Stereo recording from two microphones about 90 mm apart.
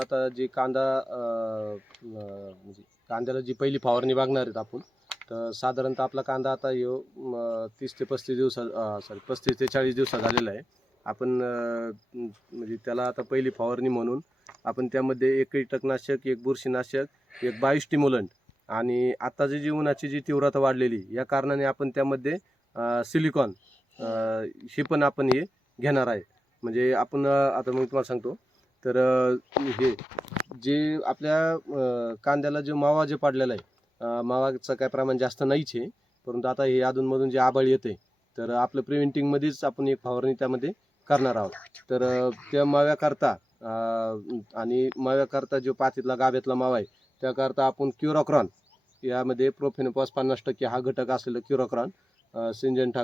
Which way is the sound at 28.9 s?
10° left (ahead or behind).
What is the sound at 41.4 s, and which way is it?
Speech, 15° left (ahead or behind).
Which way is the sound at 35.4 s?
Centre (ahead or behind).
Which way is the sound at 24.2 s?
5° right (ahead or behind).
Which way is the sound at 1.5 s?
10° right (ahead or behind).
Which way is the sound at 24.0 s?
25° right (ahead or behind).